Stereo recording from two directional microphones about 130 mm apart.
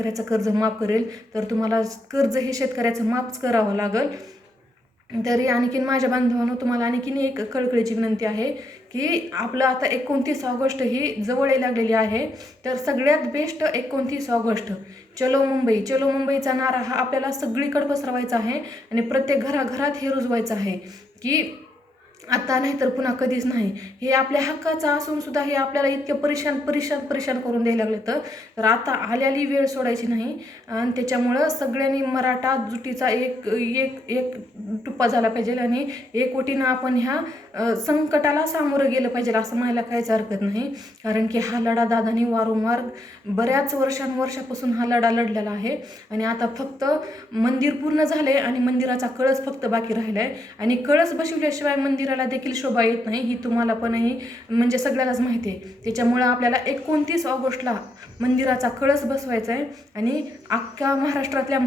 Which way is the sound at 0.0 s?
25° right (ahead or behind).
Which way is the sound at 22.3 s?
25° right (ahead or behind).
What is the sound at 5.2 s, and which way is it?
A woman's voice, 25° right (ahead or behind).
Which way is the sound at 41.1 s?
25° right (ahead or behind).